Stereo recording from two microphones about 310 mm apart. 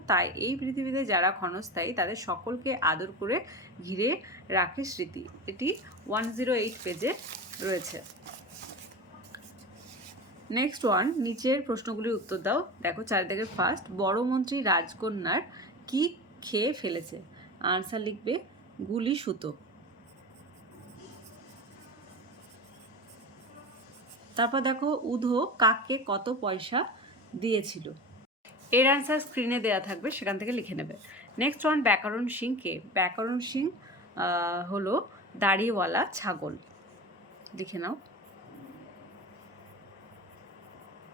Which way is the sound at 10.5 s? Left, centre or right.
Centre.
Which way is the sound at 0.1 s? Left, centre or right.
Centre.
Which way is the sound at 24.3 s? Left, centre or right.
Centre.